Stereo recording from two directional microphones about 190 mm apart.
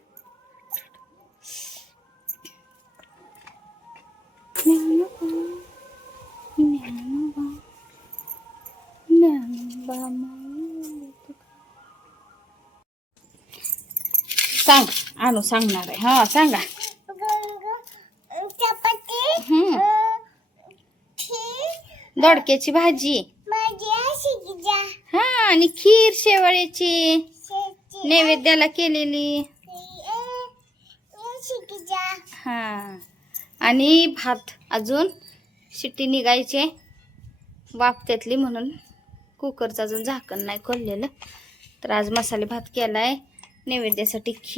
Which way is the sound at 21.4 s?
35° right (ahead or behind).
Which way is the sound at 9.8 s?
10° left (ahead or behind).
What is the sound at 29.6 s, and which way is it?
Child singing, 25° right (ahead or behind).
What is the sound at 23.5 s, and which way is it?
Child singing, 30° right (ahead or behind).